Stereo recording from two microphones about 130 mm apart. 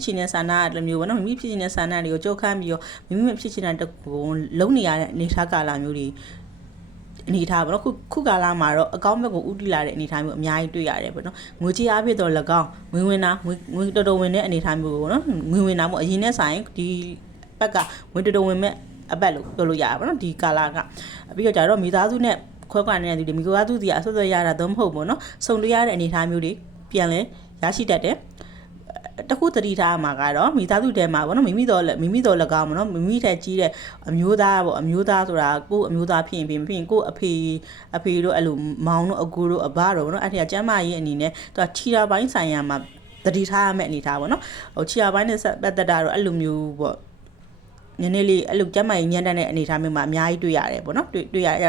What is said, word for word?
ချင်တဲ့ဆန္ဒလိုမျိုးပေါ့နော်မိမိဖြစ်ချင်တဲ့ဆန္ဒတွေကိုကြောက်ခမ်းပြီးတော့မိမိမဖြစ်ချင်တဲ့ကိုလုံးနေရတဲ့အနေထားကာလမျိုးတွေအနေထားပေါ့နော်ခုခုကာလမှာတော့အကောင့်ဘက်ကိုဥတီလာတဲ့အနေထားမျိုးအများကြီးတွေ့ရတယ်ပေါ့နော်ငွေကြေးအားဖြင့်တော့၎င်းငွေဝင်တာငွေတော်တော်ဝင်တဲ့အနေထားမျိုးပေါ့နော်ငွေဝင်တာပေါ့အရင်နဲ့ဆိုင်ဒီဘက်ကငွေတော်တော်ဝင်မဲ့အပတ်လို့ပြောလို့ရတာပေါ့နော်ဒီကာလကပြီးတော့ကြတော့မိသားစုနဲ့ခွဲခွာနေတဲ့သူတွေမိသားစုစီအဆွတ်ဆွတ်ရတာတော့မဟုတ်ပေါ့နော်စုံတွေ့ရတဲ့အနေထားမျိုးတွေပြန်လဲရရှိတတ်တယ်တခုတတိထားမှာကတော့မိသားစုတဲမှာပေါ့နော်မိမိတော်မိမိတော်၎င်းပေါ့နော်မိမိထက်ကြီးတဲ့အမျိုးသားပေါ့အမျိုးသားဆိုတာကို့အမျိုးသားဖြစ်ရင်ဖြစ်ရင်ကို့အဖေအဖေတို့အဲ့လိုမောင်တို့အကူတို့အဘတို့ပေါ့နော်အဲ့ဒီကကျမ်းမာရေးအနေနဲ့သူကခြေရာပိုင်းဆိုင်ရာမှာတတိထားရမယ့်အနေထားပေါ့နော်ဟိုခြေရာပိုင်းနဲ့ပတ်သက်တာတော့အဲ့လိုမျိုးပေါ့နည်းနည်းလေးအဲ့လိုကျမ်းမာရေးညံ့တဲ့အနေထားမျိုးမှာအများကြီးတွေ့ရတယ်ပေါ့နော်တွေ့တွေ့ရ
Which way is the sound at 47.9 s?
35° right (ahead or behind).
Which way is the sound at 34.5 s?
35° right (ahead or behind).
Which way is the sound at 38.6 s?
25° right (ahead or behind).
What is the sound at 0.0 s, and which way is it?
Speech, 35° right (ahead or behind).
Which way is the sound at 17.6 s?
35° right (ahead or behind).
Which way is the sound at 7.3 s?
40° right (ahead or behind).